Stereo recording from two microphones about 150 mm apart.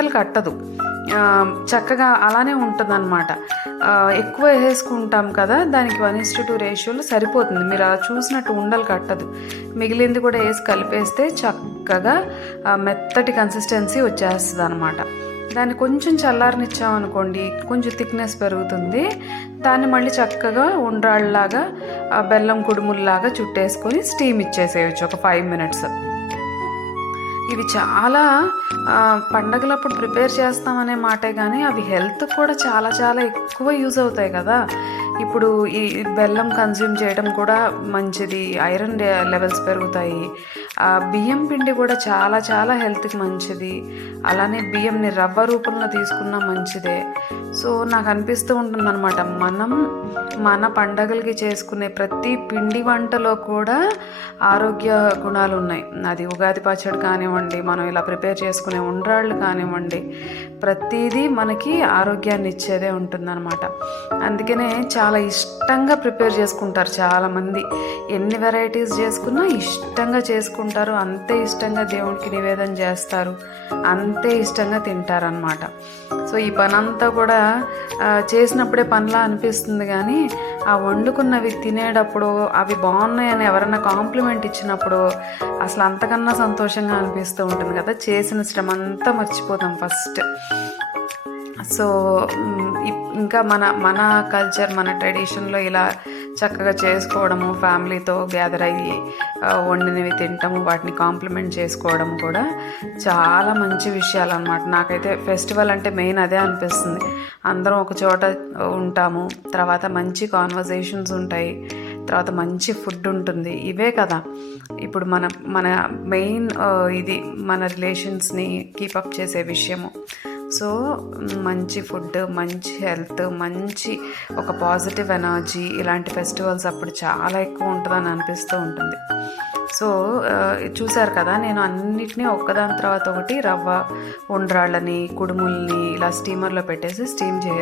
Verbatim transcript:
కట్టదు, చక్కగా అలానే ఉంటుంది అనమాట. ఎక్కువ వేసుకుంటాం కదా, దానికి వన్ ఇస్ టు టూ రేషియోలో సరిపోతుంది. మీరు అలా చూసినట్టు ఉండలు కట్టదు. మిగిలింది కూడా వేసి కలిపేస్తే చక్కగా మెత్తటి కన్సిస్టెన్సీ వచ్చేస్తుంది అనమాట. దాన్ని కొంచెం చల్లారనిచ్చామనుకోండి, కొంచెం థిక్నెస్ పెరుగుతుంది. దాన్ని మళ్ళీ చక్కగా ఉండ్రాళ్ళలాగా బెల్లం కుడుముల్లాగా చుట్టేసుకొని స్టీమ్ ఇచ్చేసేయచ్చు ఒక ఫైవ్ మినిట్స్. ఇవి చాలా పండగలప్పుడు ప్రిపేర్ చేస్తామనే మాటే కానీ అవి హెల్త్ కూడా చాలా చాలా ఎక్కువ యూజ్ అవుతాయి కదా. ఇప్పుడు ఈ బెల్లం కన్జ్యూమ్ చేయడం కూడా మంచిది, ఐరన్ లెవెల్స్ పెరుగుతాయి. బియ్యం పిండి కూడా చాలా చాలా హెల్త్కి మంచిది. అలానే బియ్యంని రవ్వ రూపంలో తీసుకున్నా మంచిదే. సో నాకు అనిపిస్తూ ఉంటుందన్నమాట, మనం మన పండగలకి చేసుకునే ప్రతి పిండి వంటలో కూడా ఆరోగ్య గుణాలు ఉన్నాయి. అది ఉగాది పచ్చడి కానివ్వండి, మనం ఇలా ప్రిపేర్ చేసుకునే ఉండ్రాళ్ళు కానివ్వండి, ప్రతిదీ మనకి ఆరోగ్యాన్ని ఇచ్చేదే ఉంటుందన్నమాట. అందుకనే చాలా ఇష్టంగా ప్రిపేర్ చేసుకుంటారు చాలామంది. ఎన్ని వెరైటీస్ చేసుకున్నా ఇష్టంగా చేసుకుంటారు, అంతే ఇష్టంగా దేవుడికి నివేదన చేస్తారు, అంతే ఇష్టంగా తింటారనమాట. సో ఈ పని అంతా కూడా చేసినప్పుడే పనిలా అనిపిస్తుంది, కానీ ఆ వండుకున్నవి తినేటప్పుడు అవి బాగున్నాయని ఎవరైనా కాంప్లిమెంట్ ఇచ్చినప్పుడు అసలు అంతకన్నా సంతోషంగా అనిపిస్తూ ఉంటుంది కదా. చేసిన శ్రమ అంతా మర్చిపోతాం ఫస్ట్. సో ఇంకా మన మన కల్చర్, మన ట్రెడిషన్లో ఇలా చక్కగా చేసుకోవడము, ఫ్యామిలీతో గ్యాదర్ అయ్యి వండినవి తింటాము, వాటిని కాంప్లిమెంట్ చేసుకోవడం కూడా చాలా మంచి విషయాలు అన్నమాట. నాకైతే ఫెస్టివల్ అంటే మెయిన్ అదే అనిపిస్తుంది. అందరం ఒక చోట ఉంటాము, తర్వాత మంచి కాన్వర్జేషన్స్ ఉంటాయి, తర్వాత మంచి ఫుడ్ ఉంటుంది. ఇవే కదా ఇప్పుడు మన మన మెయిన్ ఇది మన రిలేషన్స్ని కీపప్ చేసే విషయము. సో మంచి ఫుడ్, మంచి హెల్త్, మంచి ఒక పాజిటివ్ ఎనర్జీ ఇలాంటి ఫెస్టివల్స్ అప్పుడు చాలా ఎక్కువ ఉంటుందని అనిపిస్తూ ఉంటుంది. సో చూసారు కదా, నేను అన్నిటినీ ఒక్కదాని తర్వాత ఒకటి రవ్వ ఉండ్రాళ్ళని, కుడుముల్ని ఇలా స్టీమర్లో పెట్టేసి స్టీమ్ చే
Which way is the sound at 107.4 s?
20° left (ahead or behind).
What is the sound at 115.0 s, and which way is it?
Speech, 20° left (ahead or behind).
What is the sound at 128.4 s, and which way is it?
Speech, centre (ahead or behind).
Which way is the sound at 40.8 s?
20° left (ahead or behind).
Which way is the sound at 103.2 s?
20° left (ahead or behind).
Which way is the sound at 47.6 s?
20° left (ahead or behind).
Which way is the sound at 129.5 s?
20° left (ahead or behind).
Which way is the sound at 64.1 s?
20° left (ahead or behind).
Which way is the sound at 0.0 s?
20° left (ahead or behind).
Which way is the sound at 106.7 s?
Centre (ahead or behind).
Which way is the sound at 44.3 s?
20° left (ahead or behind).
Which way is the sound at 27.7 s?
20° left (ahead or behind).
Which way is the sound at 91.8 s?
20° left (ahead or behind).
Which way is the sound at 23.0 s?
20° left (ahead or behind).